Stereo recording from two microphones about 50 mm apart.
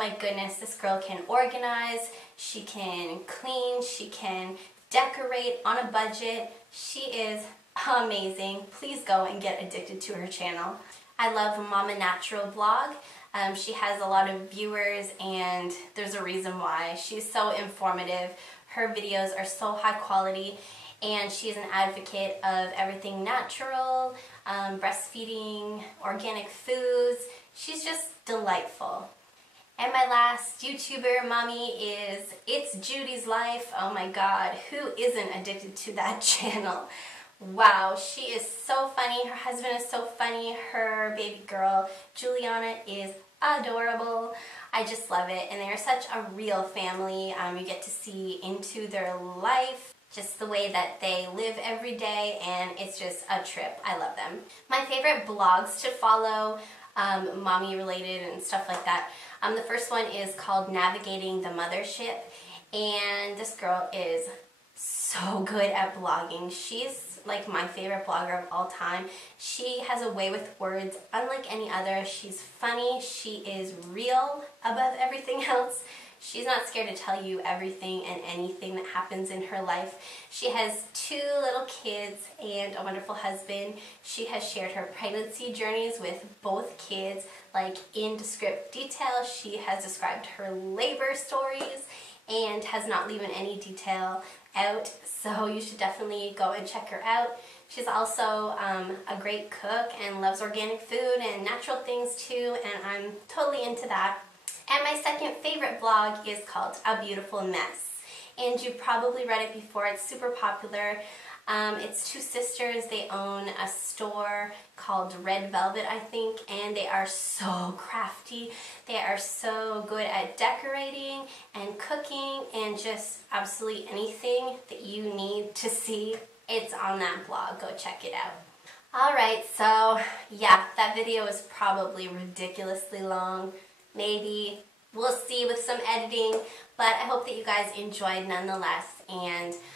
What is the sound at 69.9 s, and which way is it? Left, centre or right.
A woman's voice, centre.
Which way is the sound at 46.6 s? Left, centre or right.
Centre.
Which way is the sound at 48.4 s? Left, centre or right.
Centre.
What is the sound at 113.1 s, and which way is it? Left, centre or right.
A woman's voice, centre.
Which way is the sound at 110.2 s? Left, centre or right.
Centre.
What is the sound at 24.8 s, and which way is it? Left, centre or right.
A woman's voice, centre.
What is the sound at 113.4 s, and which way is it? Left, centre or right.
A woman's voice, centre.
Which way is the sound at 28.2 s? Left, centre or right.
Centre.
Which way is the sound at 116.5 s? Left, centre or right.
Centre.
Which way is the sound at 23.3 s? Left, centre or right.
Centre.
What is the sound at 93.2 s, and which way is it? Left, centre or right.
A woman's voice, centre.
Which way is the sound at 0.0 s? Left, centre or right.
Centre.